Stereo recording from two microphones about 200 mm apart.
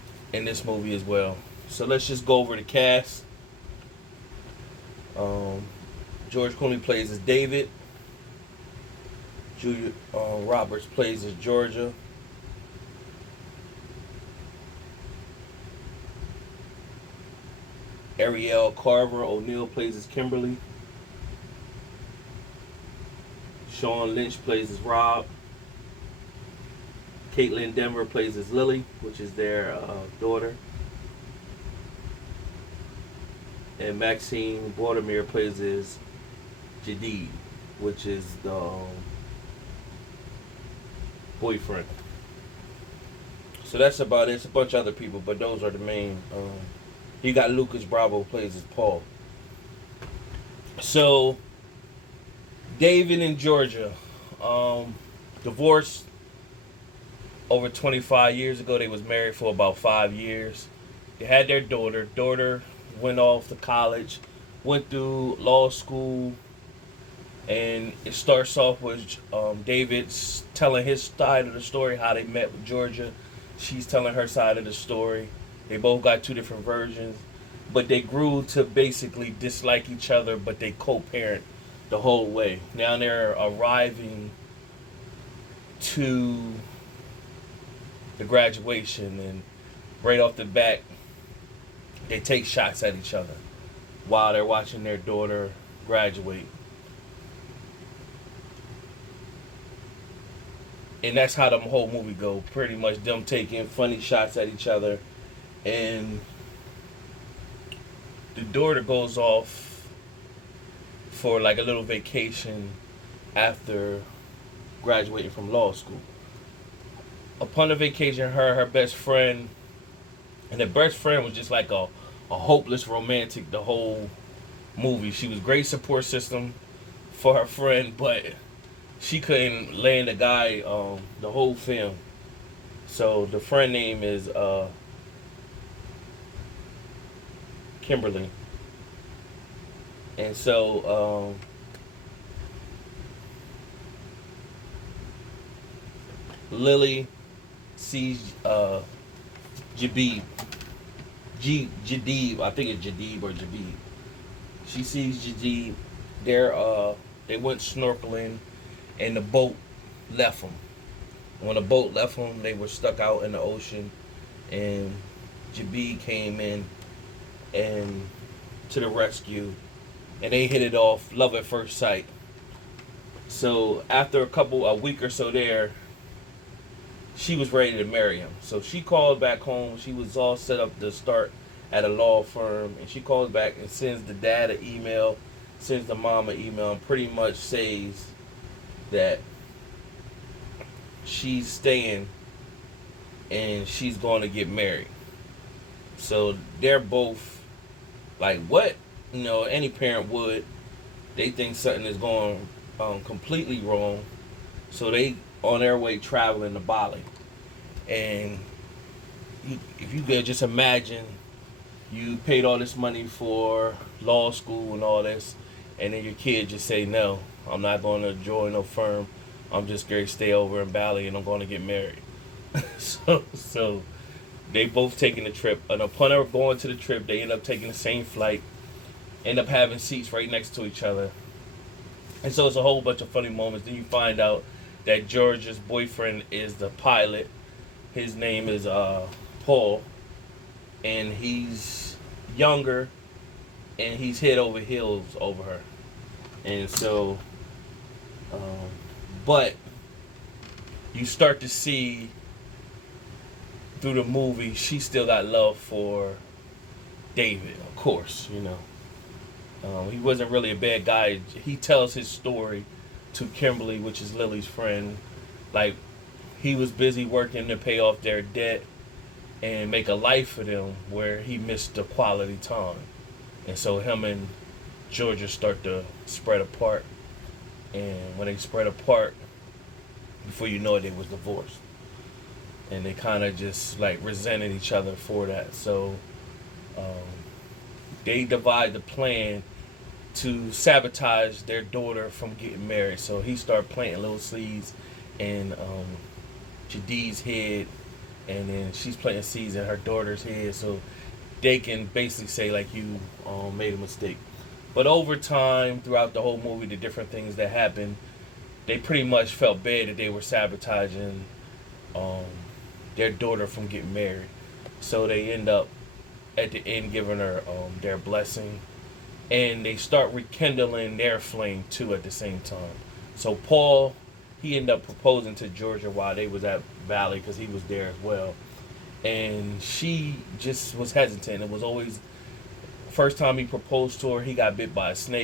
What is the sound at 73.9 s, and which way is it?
Speech, 45° left (ahead or behind).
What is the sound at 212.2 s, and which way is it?
Speech, 35° left (ahead or behind).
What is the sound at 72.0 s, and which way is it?
Speech, 45° left (ahead or behind).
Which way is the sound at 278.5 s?
40° left (ahead or behind).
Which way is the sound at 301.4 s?
45° left (ahead or behind).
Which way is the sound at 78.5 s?
45° left (ahead or behind).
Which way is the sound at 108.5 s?
45° left (ahead or behind).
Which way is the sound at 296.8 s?
45° left (ahead or behind).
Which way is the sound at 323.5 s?
40° left (ahead or behind).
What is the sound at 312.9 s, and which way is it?
Speech, 40° left (ahead or behind).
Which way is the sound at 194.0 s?
40° left (ahead or behind).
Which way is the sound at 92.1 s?
40° left (ahead or behind).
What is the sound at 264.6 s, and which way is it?
Speech, 35° left (ahead or behind).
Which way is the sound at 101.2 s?
45° left (ahead or behind).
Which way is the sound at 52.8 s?
45° left (ahead or behind).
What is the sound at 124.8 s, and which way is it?
Speech, 45° left (ahead or behind).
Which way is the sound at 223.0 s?
40° left (ahead or behind).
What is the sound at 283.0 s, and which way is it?
Speech, 40° left (ahead or behind).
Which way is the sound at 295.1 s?
45° left (ahead or behind).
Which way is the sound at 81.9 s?
35° left (ahead or behind).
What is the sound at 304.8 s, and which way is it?
Speech, 40° left (ahead or behind).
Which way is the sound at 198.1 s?
40° left (ahead or behind).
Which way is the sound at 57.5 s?
45° left (ahead or behind).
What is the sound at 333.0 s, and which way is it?
Speech, 40° left (ahead or behind).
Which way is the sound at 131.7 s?
30° left (ahead or behind).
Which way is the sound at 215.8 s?
40° left (ahead or behind).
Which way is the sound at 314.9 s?
40° left (ahead or behind).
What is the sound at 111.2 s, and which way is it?
Speech, 45° left (ahead or behind).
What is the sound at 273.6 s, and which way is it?
Speech, 40° left (ahead or behind).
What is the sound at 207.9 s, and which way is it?
Speech, 45° left (ahead or behind).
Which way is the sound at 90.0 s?
45° left (ahead or behind).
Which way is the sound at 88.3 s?
40° left (ahead or behind).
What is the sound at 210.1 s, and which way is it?
Speech, 40° left (ahead or behind).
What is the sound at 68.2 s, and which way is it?
Speech, 40° left (ahead or behind).